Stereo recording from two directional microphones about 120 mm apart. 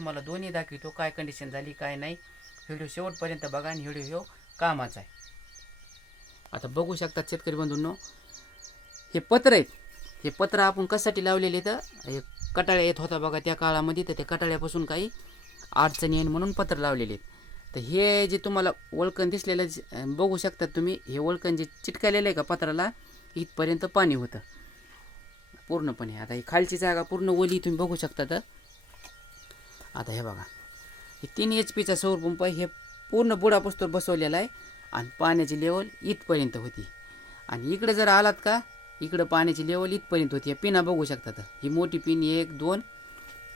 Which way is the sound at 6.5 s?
50° left (ahead or behind).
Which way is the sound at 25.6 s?
30° left (ahead or behind).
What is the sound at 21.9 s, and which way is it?
Speech, 25° left (ahead or behind).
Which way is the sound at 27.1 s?
40° left (ahead or behind).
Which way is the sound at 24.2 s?
15° left (ahead or behind).